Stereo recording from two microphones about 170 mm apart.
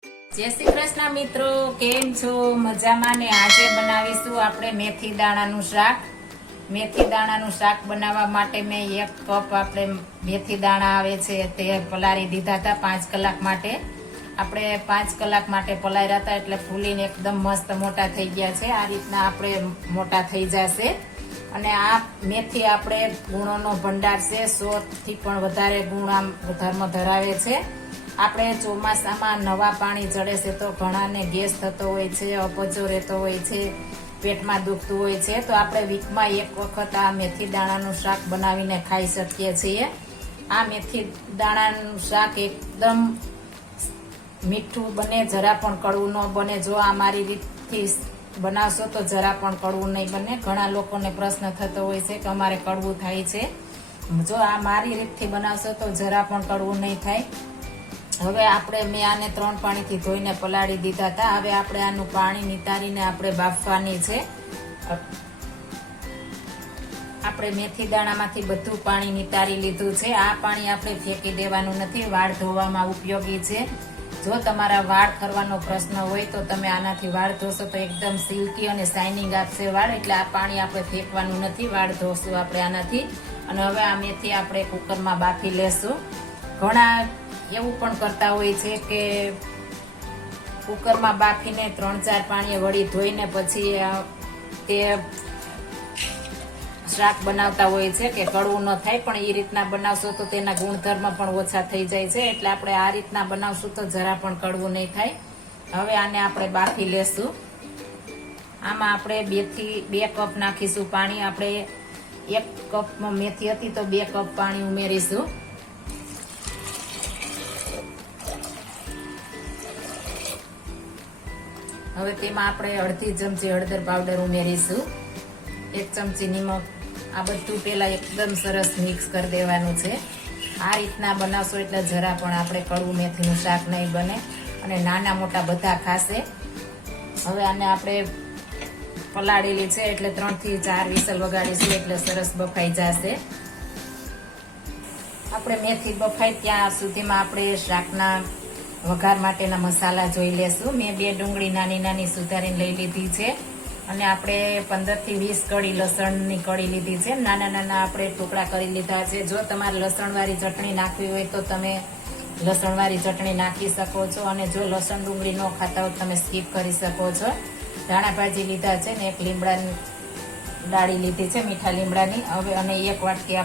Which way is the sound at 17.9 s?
15° right (ahead or behind).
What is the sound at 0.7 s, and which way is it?
Speech, centre (ahead or behind).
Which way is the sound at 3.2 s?
Centre (ahead or behind).